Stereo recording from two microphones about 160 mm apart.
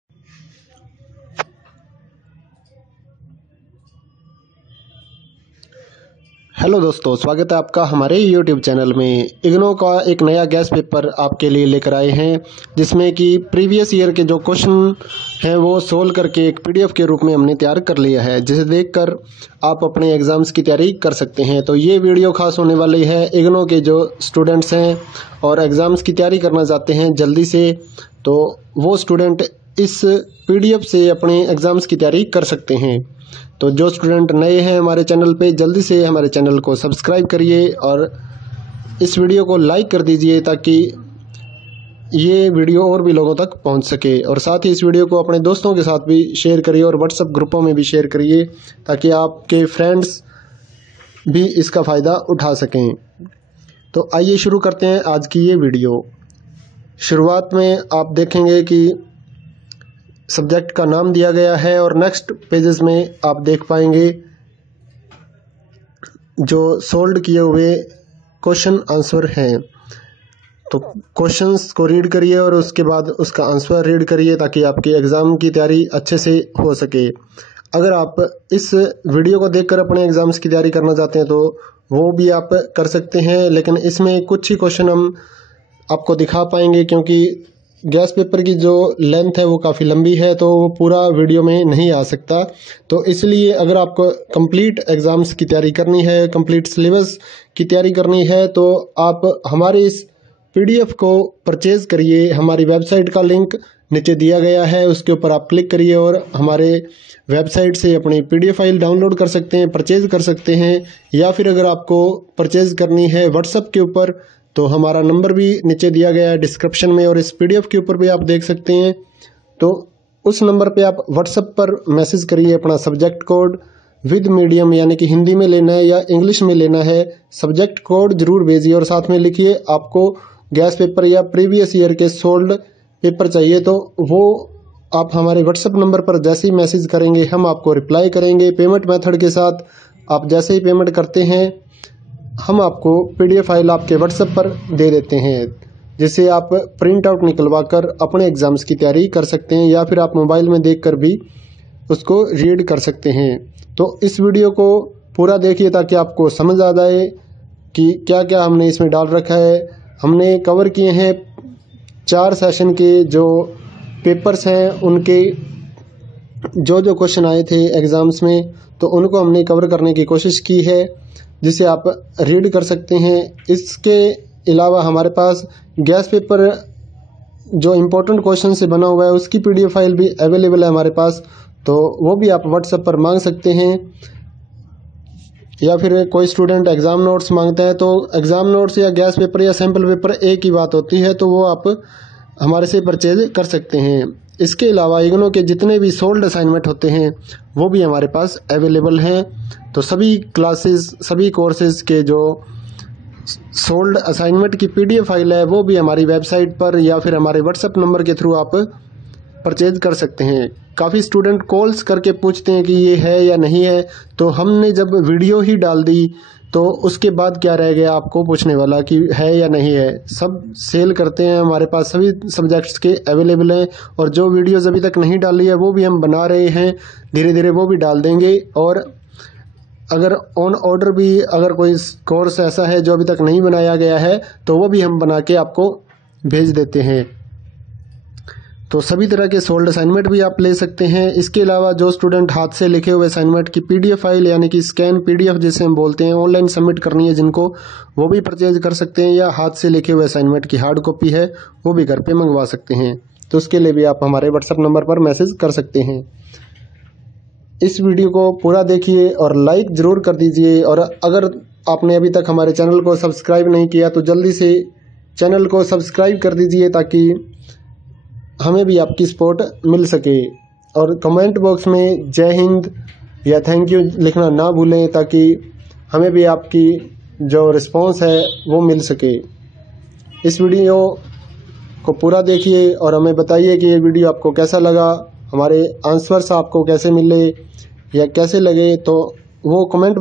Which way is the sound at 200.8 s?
45° right (ahead or behind).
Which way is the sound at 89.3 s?
35° right (ahead or behind).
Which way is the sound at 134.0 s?
20° right (ahead or behind).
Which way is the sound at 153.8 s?
20° right (ahead or behind).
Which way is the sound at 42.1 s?
50° right (ahead or behind).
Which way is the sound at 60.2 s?
45° right (ahead or behind).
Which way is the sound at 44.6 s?
40° right (ahead or behind).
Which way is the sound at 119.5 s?
20° right (ahead or behind).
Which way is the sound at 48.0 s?
25° right (ahead or behind).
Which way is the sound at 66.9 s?
55° right (ahead or behind).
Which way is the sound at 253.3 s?
20° right (ahead or behind).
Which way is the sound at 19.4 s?
40° right (ahead or behind).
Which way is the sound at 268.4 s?
30° right (ahead or behind).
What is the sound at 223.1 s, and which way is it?
A man's voice, 45° right (ahead or behind).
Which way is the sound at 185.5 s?
30° right (ahead or behind).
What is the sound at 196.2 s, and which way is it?
A man's voice, 60° right (ahead or behind).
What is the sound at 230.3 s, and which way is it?
A man's voice, 40° right (ahead or behind).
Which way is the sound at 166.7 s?
25° right (ahead or behind).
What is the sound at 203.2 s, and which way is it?
A man's voice, 65° right (ahead or behind).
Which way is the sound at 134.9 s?
30° right (ahead or behind).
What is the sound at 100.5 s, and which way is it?
Speech, 50° right (ahead or behind).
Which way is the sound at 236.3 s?
55° right (ahead or behind).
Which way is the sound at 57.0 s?
30° right (ahead or behind).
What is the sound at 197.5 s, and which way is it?
A man's voice, 40° right (ahead or behind).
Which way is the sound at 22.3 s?
40° right (ahead or behind).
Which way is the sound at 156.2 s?
25° right (ahead or behind).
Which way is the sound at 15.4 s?
55° right (ahead or behind).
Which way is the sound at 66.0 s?
60° right (ahead or behind).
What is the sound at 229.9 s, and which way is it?
Speech, 55° right (ahead or behind).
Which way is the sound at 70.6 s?
65° right (ahead or behind).